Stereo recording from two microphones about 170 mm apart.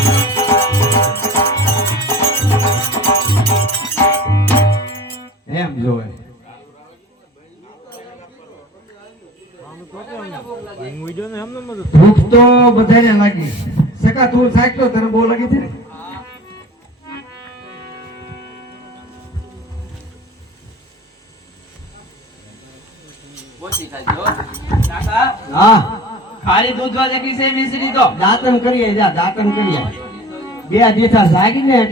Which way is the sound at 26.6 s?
25° left (ahead or behind).